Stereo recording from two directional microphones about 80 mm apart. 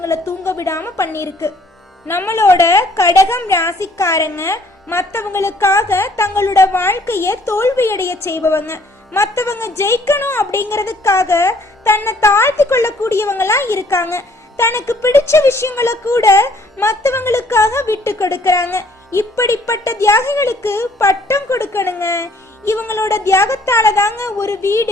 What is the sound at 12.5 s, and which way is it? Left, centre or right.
A woman's voice, left.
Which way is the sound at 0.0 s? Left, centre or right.
Left.